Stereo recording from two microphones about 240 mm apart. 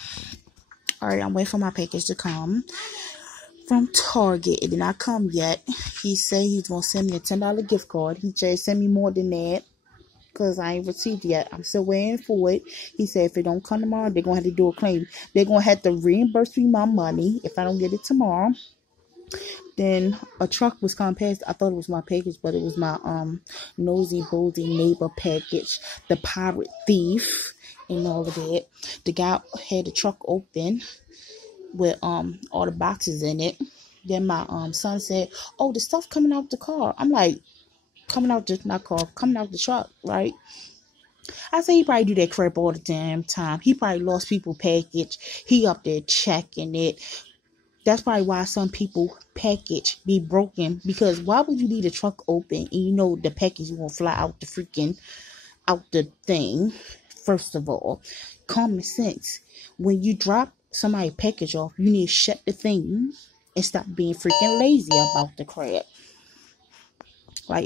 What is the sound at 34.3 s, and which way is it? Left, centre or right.
Speech, centre.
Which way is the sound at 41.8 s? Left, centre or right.
Centre.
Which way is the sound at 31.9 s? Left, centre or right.
Right.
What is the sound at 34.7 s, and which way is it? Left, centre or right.
Speech, centre.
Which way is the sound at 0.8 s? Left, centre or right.
Centre.